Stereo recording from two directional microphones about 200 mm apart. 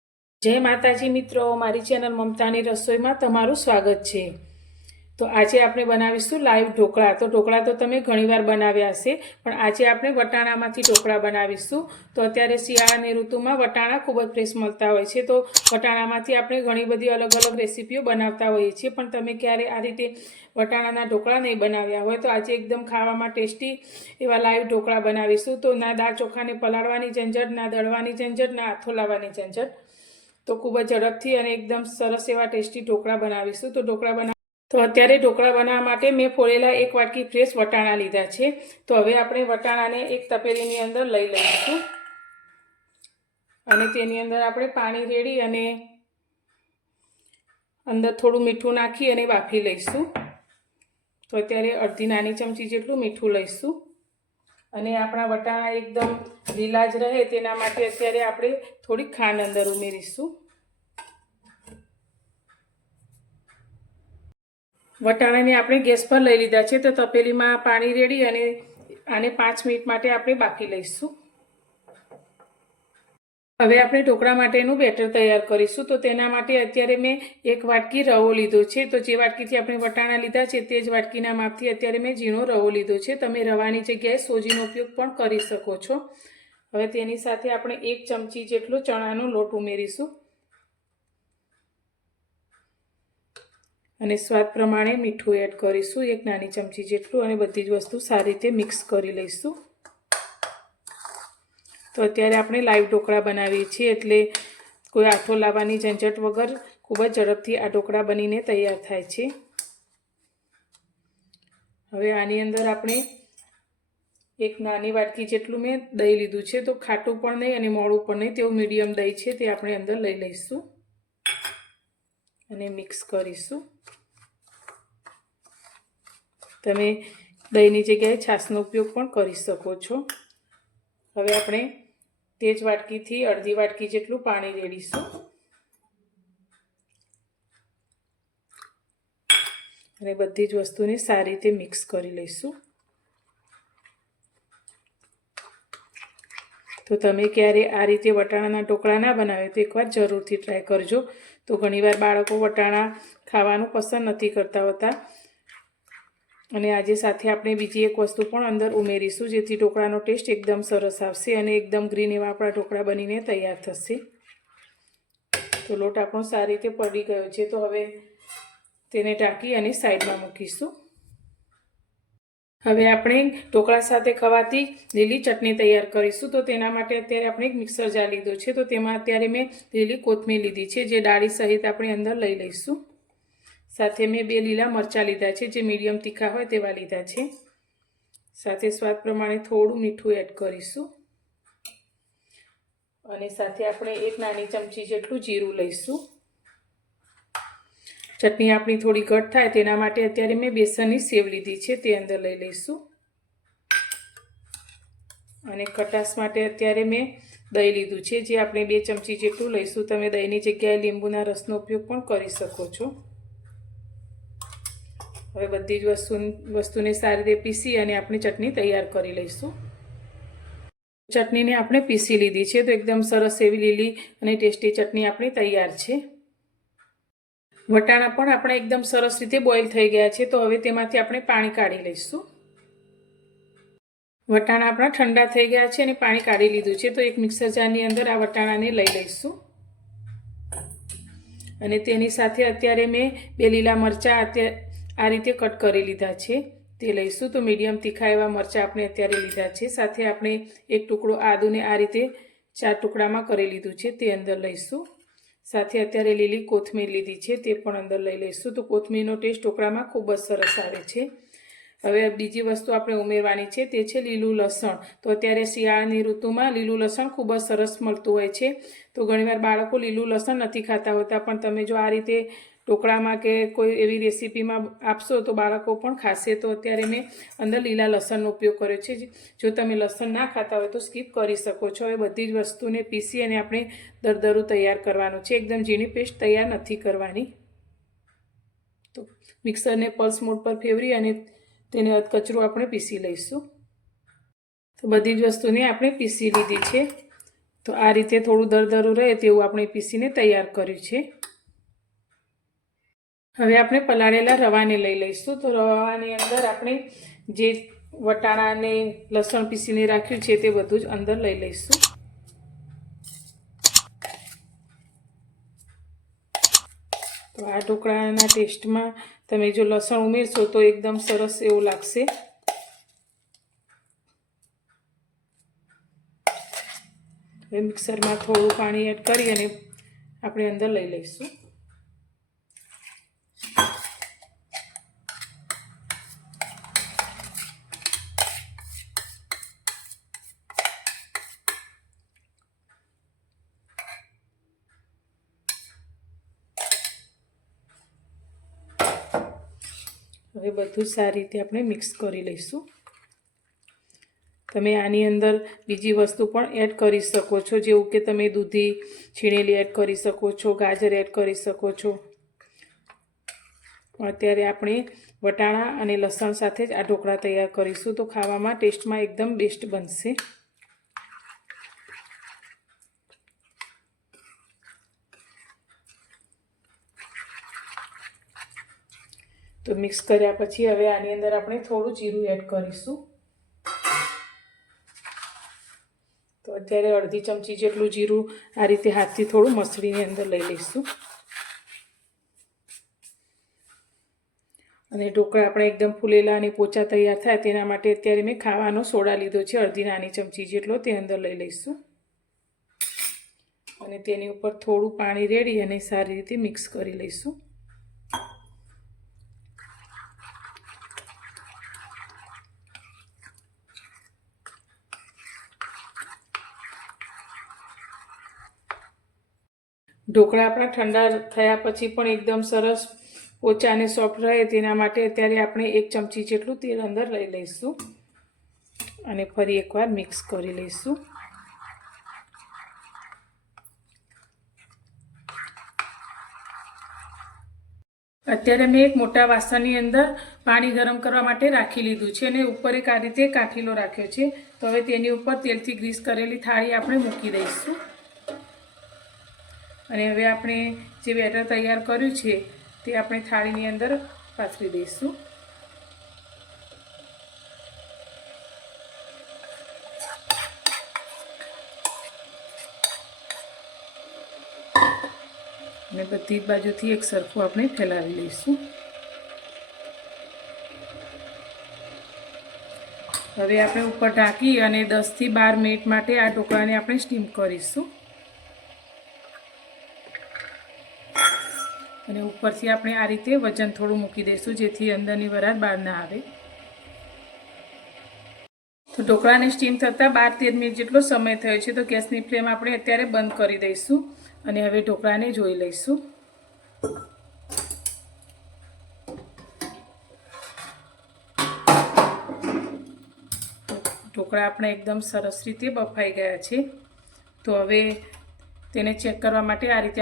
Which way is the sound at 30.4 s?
40° left (ahead or behind).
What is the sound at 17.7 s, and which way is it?
A woman's voice, 45° left (ahead or behind).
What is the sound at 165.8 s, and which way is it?
Speech, 45° left (ahead or behind).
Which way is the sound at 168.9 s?
50° left (ahead or behind).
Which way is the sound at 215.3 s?
35° left (ahead or behind).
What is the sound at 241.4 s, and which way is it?
A woman's voice, 55° left (ahead or behind).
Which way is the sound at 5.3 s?
45° left (ahead or behind).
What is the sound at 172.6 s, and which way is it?
Speech, 55° left (ahead or behind).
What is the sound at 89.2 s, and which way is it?
Speech, 45° left (ahead or behind).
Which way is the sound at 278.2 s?
50° left (ahead or behind).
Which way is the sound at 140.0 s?
45° left (ahead or behind).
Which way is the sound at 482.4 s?
60° left (ahead or behind).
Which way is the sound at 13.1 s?
40° left (ahead or behind).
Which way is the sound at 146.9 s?
40° left (ahead or behind).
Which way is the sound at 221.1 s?
45° left (ahead or behind).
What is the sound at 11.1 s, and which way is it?
A woman's voice, 45° left (ahead or behind).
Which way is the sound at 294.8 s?
50° left (ahead or behind).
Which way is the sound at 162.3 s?
45° left (ahead or behind).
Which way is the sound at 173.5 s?
35° left (ahead or behind).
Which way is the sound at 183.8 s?
45° left (ahead or behind).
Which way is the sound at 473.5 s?
55° left (ahead or behind).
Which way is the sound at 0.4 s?
40° left (ahead or behind).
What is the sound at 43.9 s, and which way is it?
A woman's voice, 40° left (ahead or behind).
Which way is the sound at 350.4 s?
45° left (ahead or behind).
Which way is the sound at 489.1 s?
60° left (ahead or behind).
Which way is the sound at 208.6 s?
40° left (ahead or behind).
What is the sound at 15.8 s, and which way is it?
A woman's voice, 40° left (ahead or behind).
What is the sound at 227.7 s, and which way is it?
Speech, 55° left (ahead or behind).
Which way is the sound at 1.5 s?
25° left (ahead or behind).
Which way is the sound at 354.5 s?
40° left (ahead or behind).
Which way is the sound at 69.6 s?
45° left (ahead or behind).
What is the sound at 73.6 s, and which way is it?
Speech, 55° left (ahead or behind).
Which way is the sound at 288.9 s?
45° left (ahead or behind).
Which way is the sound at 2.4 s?
40° left (ahead or behind).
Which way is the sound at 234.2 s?
50° left (ahead or behind).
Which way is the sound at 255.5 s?
45° left (ahead or behind).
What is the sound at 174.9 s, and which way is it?
Speech, 45° left (ahead or behind).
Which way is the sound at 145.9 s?
Centre (ahead or behind).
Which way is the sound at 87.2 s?
35° left (ahead or behind).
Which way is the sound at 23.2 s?
45° left (ahead or behind).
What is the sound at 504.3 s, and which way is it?
A woman's voice, 65° left (ahead or behind).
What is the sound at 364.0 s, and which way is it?
Speech, 45° left (ahead or behind).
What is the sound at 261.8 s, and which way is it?
A woman's voice, 50° left (ahead or behind).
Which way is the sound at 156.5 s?
45° left (ahead or behind).